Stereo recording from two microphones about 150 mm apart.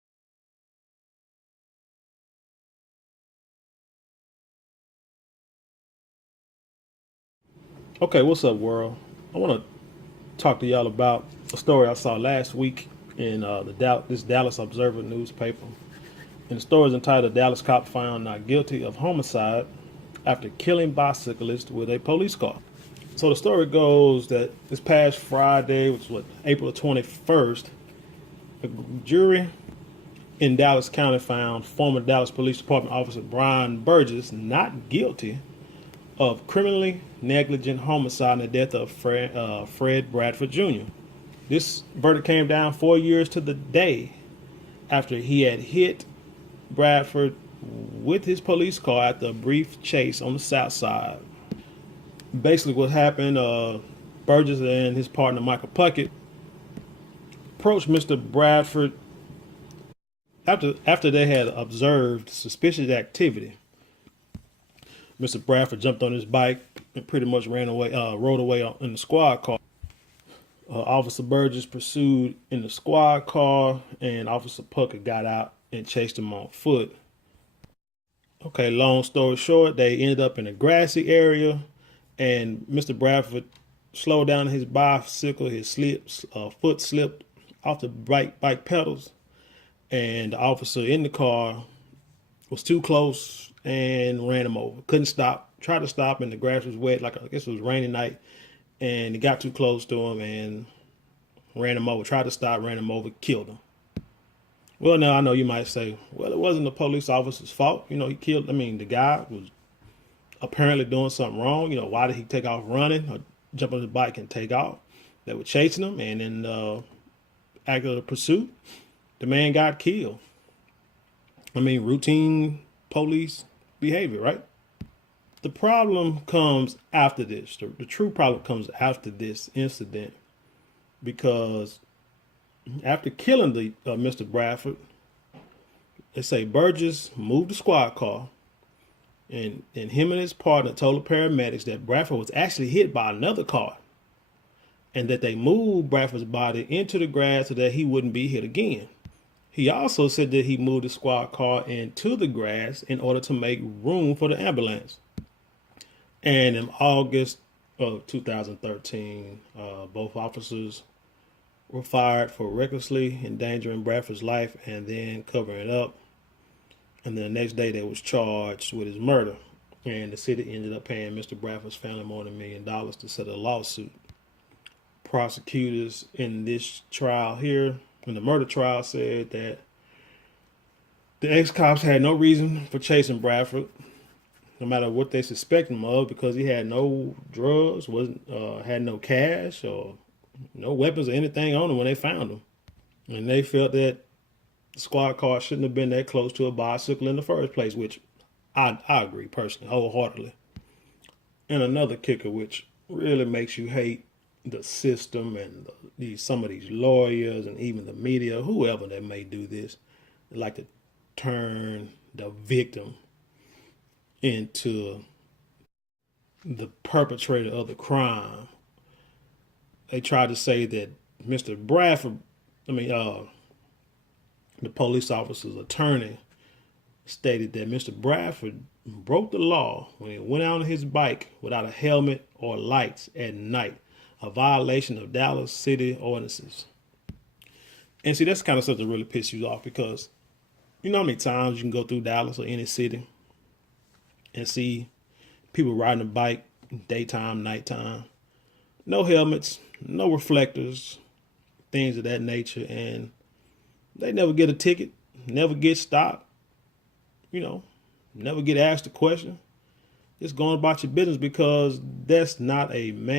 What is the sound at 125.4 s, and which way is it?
Speech, 55° left (ahead or behind).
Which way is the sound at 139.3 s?
55° left (ahead or behind).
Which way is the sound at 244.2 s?
55° left (ahead or behind).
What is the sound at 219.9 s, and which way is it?
Speech, 60° left (ahead or behind).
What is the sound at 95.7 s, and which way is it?
Speech, 55° left (ahead or behind).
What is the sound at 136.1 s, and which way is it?
Speech, 55° left (ahead or behind).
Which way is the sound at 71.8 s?
55° left (ahead or behind).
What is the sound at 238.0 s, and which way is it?
Speech, 60° left (ahead or behind).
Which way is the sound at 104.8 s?
50° left (ahead or behind).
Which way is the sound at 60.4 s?
45° left (ahead or behind).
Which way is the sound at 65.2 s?
50° left (ahead or behind).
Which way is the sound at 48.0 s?
50° left (ahead or behind).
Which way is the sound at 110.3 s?
55° left (ahead or behind).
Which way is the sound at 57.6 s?
40° left (ahead or behind).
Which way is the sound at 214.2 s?
60° left (ahead or behind).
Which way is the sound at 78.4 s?
55° left (ahead or behind).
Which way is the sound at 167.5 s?
65° left (ahead or behind).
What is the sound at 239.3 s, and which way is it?
A man's voice, 60° left (ahead or behind).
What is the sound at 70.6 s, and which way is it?
Speech, 45° left (ahead or behind).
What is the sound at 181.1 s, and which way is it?
Speech, 65° left (ahead or behind).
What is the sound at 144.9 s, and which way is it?
Speech, 55° left (ahead or behind).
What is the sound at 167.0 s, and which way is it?
Speech, 55° left (ahead or behind).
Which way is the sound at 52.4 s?
55° left (ahead or behind).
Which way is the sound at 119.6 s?
55° left (ahead or behind).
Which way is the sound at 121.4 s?
50° left (ahead or behind).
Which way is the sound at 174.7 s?
55° left (ahead or behind).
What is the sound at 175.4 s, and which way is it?
Speech, 60° left (ahead or behind).